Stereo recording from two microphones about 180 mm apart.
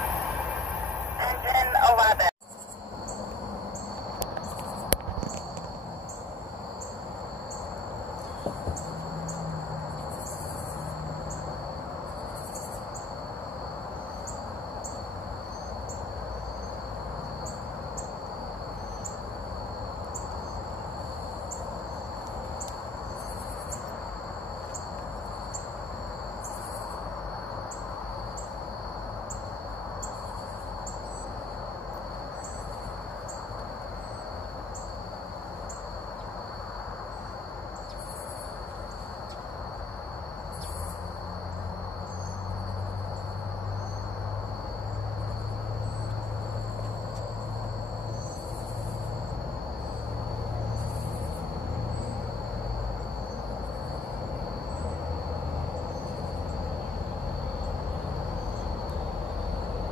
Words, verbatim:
Engine eleven.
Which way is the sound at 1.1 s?
20° right (ahead or behind).